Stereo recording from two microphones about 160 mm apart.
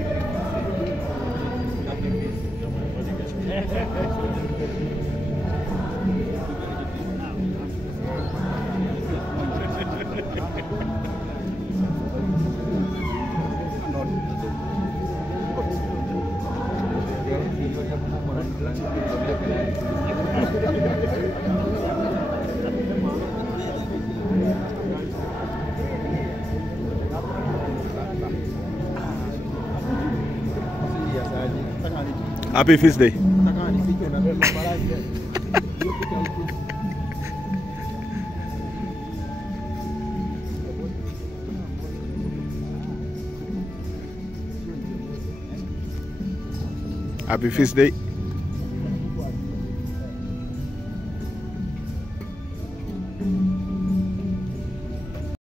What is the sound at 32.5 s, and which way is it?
A man's voice, centre (ahead or behind).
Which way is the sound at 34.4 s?
20° right (ahead or behind).